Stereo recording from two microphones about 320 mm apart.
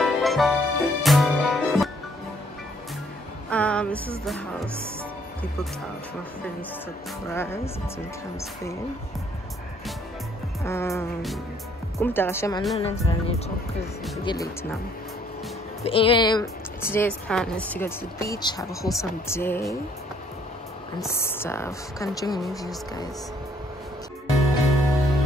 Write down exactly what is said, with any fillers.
Um, this is the house we booked out for friends surprise. It's in Camp Spain. Um, because we get late now. But anyway, today's plan is to go to the beach, have a wholesome day and stuff. Kind of enjoying the views, guys.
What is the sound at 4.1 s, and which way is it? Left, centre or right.
Speech, centre.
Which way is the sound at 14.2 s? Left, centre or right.
Centre.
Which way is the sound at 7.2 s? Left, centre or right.
Centre.